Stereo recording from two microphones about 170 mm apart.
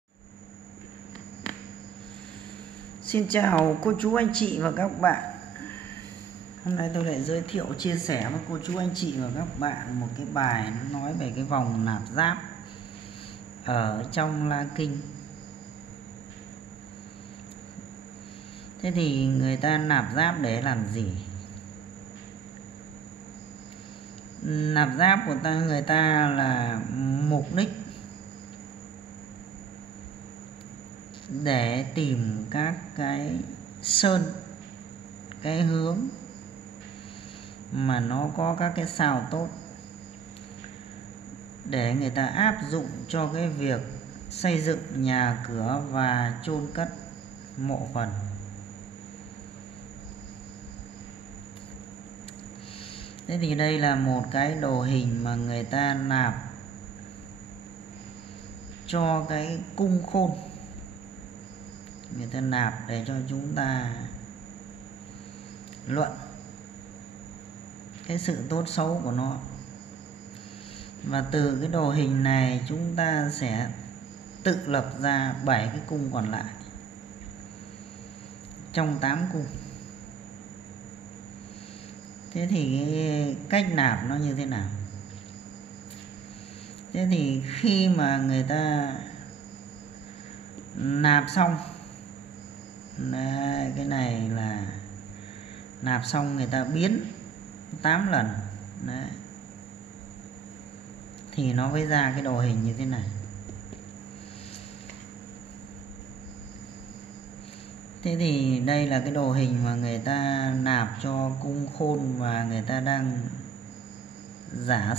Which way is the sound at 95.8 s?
35° left (ahead or behind).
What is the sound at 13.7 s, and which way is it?
Speech, 35° left (ahead or behind).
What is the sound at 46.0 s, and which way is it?
Speech, 30° left (ahead or behind).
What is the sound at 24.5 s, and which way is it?
Speech, 30° left (ahead or behind).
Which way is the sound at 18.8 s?
30° left (ahead or behind).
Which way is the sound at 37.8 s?
30° left (ahead or behind).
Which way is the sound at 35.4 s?
30° left (ahead or behind).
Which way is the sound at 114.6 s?
35° left (ahead or behind).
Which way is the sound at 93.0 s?
35° left (ahead or behind).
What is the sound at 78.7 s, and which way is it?
Speech, 35° left (ahead or behind).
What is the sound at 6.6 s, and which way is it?
Speech, 25° left (ahead or behind).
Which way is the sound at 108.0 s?
35° left (ahead or behind).